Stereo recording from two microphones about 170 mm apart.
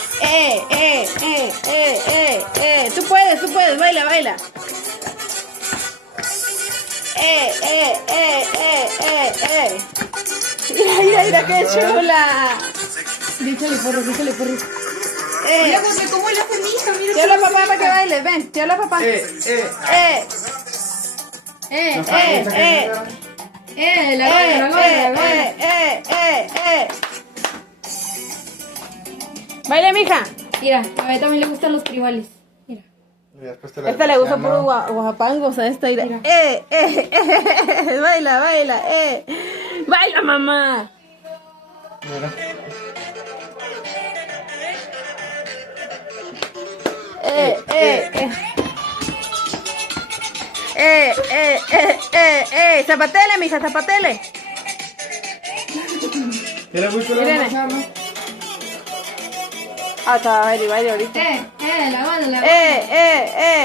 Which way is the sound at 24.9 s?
35° right (ahead or behind).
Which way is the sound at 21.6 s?
60° right (ahead or behind).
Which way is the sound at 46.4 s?
25° left (ahead or behind).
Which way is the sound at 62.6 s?
Centre (ahead or behind).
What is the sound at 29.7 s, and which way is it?
Speech, 5° right (ahead or behind).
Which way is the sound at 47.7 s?
15° right (ahead or behind).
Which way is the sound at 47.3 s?
20° right (ahead or behind).